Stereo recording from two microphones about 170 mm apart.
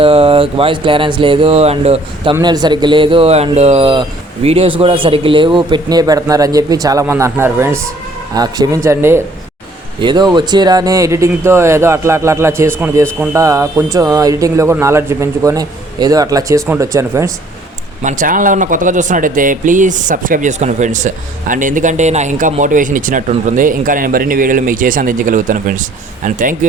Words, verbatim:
Voice clearance లేదు, and thumbnail సరిగ్గా లేదు, అండ్ వీడియోస్ కూడా సరిగ్గా లేవు, పెట్టినే పెడుతున్నారు అని చెప్పి చాలామంది అంటున్నారు ఫ్రెండ్స్. క్షమించండి, ఏదో వచ్చి రాని ఎడిటింగ్తో ఏదో అట్లా అట్లా అట్లా చేసుకుంటూ చేసుకుంటా కొంచెం ఎడిటింగ్లో కూడా నాలెడ్జ్ పెంచుకొని ఏదో అట్లా చేసుకుంటూ వచ్చాను ఫ్రెండ్స్. మన ఛానల్లో ఉన్న కొత్తగా చూస్తున్నట్టయితే ప్లీజ్ సబ్స్క్రైబ్ చేసుకోండి ఫ్రెండ్స్. అండ్ ఎందుకంటే నాకు ఇంకా మోటివేషన్ ఇచ్చినట్టు ఉంటుంది, ఇంకా నేను మరిన్ని వీడియోలు మీకు చేసి అందించగలుగుతాను ఫ్రెండ్స్. And thank you.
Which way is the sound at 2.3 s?
25° right (ahead or behind).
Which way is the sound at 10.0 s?
25° right (ahead or behind).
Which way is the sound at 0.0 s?
35° right (ahead or behind).